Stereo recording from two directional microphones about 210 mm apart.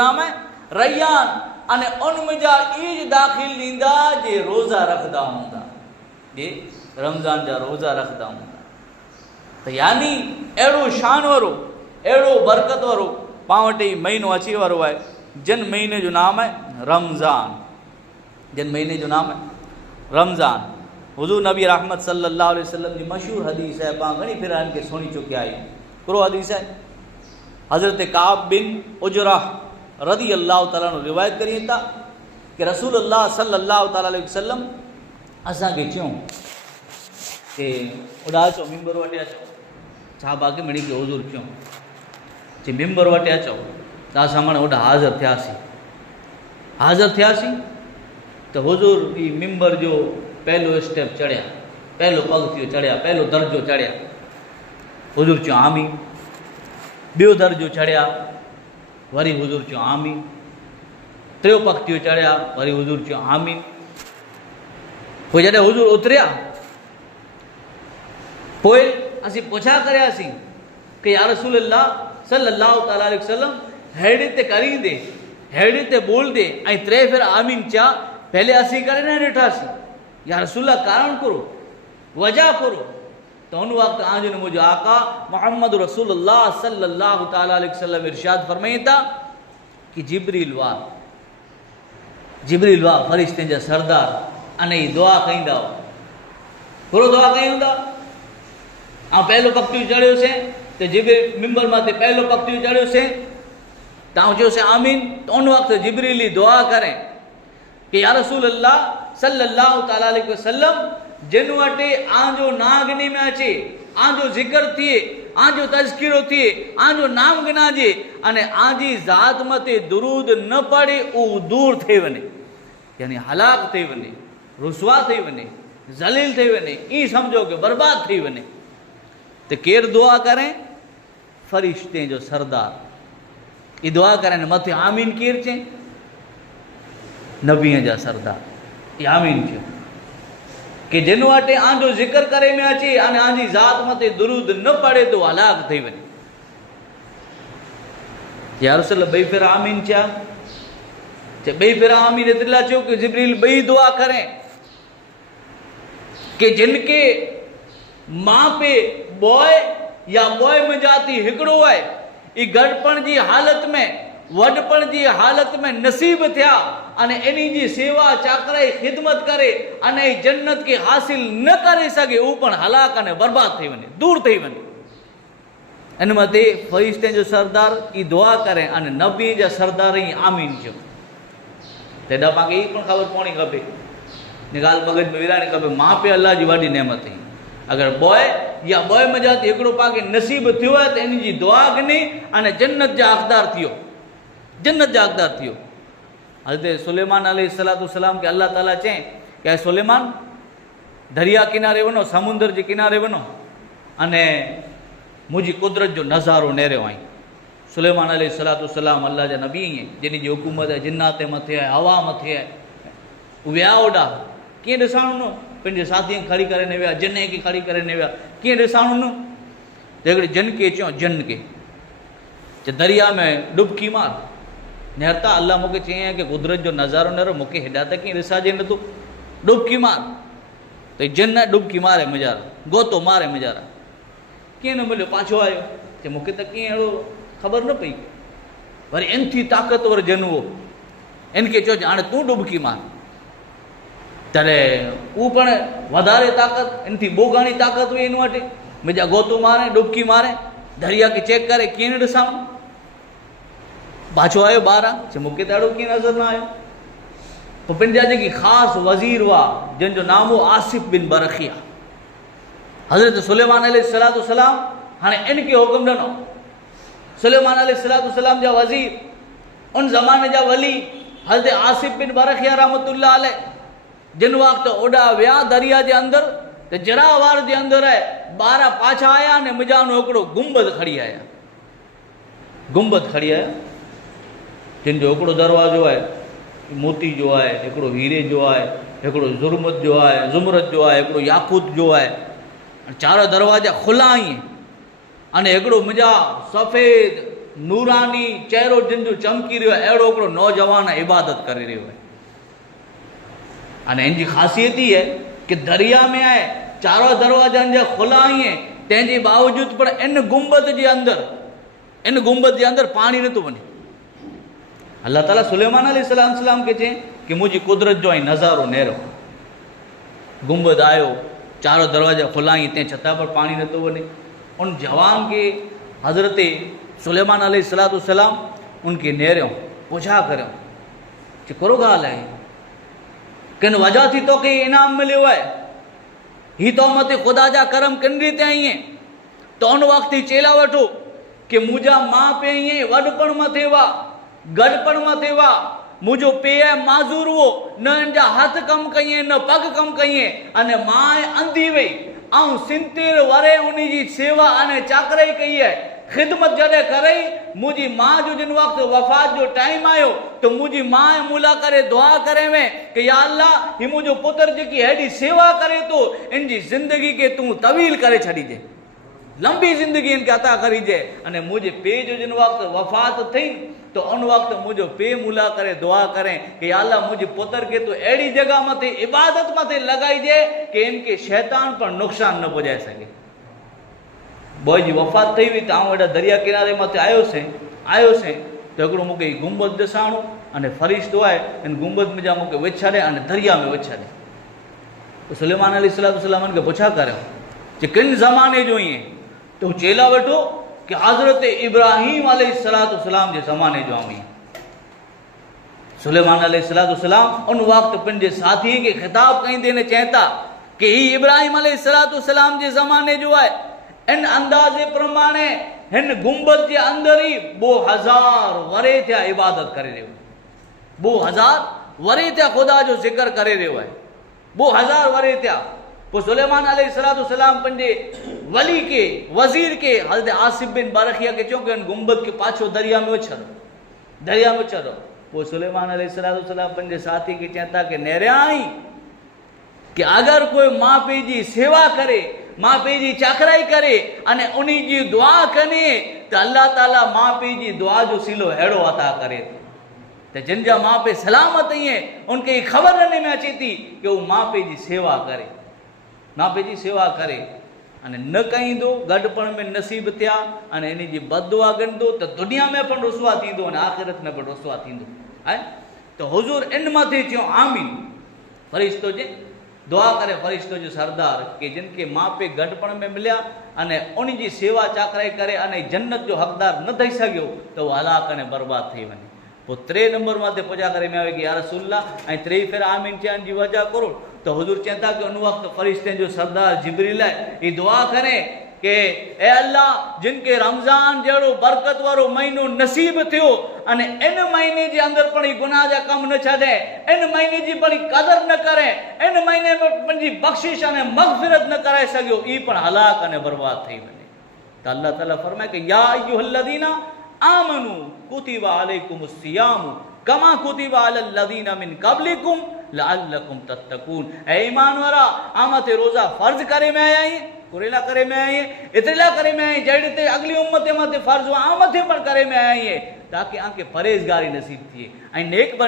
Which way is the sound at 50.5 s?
45° left (ahead or behind).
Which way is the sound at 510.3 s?
50° left (ahead or behind).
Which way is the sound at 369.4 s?
55° left (ahead or behind).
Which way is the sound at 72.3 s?
45° left (ahead or behind).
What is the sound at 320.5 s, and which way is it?
A man's voice, 55° left (ahead or behind).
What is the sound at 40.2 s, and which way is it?
A man's voice, 45° left (ahead or behind).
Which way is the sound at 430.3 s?
55° left (ahead or behind).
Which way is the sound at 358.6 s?
50° left (ahead or behind).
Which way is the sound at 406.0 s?
55° left (ahead or behind).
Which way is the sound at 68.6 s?
50° left (ahead or behind).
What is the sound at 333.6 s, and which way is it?
A man's voice, 50° left (ahead or behind).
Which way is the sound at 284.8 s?
45° left (ahead or behind).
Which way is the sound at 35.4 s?
10° left (ahead or behind).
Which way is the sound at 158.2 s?
45° left (ahead or behind).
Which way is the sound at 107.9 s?
50° left (ahead or behind).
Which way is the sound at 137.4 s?
55° left (ahead or behind).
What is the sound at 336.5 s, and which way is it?
A man's voice, 45° left (ahead or behind).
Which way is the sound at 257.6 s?
50° left (ahead or behind).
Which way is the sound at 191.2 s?
50° left (ahead or behind).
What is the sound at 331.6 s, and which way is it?
A man's voice, 50° left (ahead or behind).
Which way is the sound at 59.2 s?
50° left (ahead or behind).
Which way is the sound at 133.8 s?
50° left (ahead or behind).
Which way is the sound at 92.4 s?
50° left (ahead or behind).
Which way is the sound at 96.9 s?
45° left (ahead or behind).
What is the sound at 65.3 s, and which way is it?
A man's voice, 55° left (ahead or behind).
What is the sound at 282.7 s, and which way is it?
A man's voice, 45° left (ahead or behind).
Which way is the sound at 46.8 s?
55° left (ahead or behind).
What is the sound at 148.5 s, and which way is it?
A man's voice, 55° left (ahead or behind).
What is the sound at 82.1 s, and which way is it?
A man's voice, 45° left (ahead or behind).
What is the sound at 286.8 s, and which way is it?
A man's voice, 45° left (ahead or behind).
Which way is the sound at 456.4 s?
45° left (ahead or behind).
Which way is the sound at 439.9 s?
60° left (ahead or behind).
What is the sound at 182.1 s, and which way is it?
A man's voice, 45° left (ahead or behind).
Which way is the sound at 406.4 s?
50° left (ahead or behind).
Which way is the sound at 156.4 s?
50° left (ahead or behind).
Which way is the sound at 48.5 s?
50° left (ahead or behind).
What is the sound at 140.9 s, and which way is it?
A man's voice, 45° left (ahead or behind).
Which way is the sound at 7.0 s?
5° right (ahead or behind).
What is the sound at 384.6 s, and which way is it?
A man's voice, 50° left (ahead or behind).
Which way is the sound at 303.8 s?
50° left (ahead or behind).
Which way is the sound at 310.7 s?
50° left (ahead or behind).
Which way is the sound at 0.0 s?
5° right (ahead or behind).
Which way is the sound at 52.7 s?
45° left (ahead or behind).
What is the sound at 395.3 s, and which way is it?
A man's voice, 50° left (ahead or behind).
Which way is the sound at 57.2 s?
50° left (ahead or behind).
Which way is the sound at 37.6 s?
45° left (ahead or behind).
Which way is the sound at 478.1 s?
55° left (ahead or behind).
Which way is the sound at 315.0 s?
45° left (ahead or behind).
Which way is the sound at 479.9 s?
55° left (ahead or behind).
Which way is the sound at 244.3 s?
55° left (ahead or behind).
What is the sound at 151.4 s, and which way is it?
A man's voice, 50° left (ahead or behind).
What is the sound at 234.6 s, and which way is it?
A man's voice, 50° left (ahead or behind).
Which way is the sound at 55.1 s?
50° left (ahead or behind).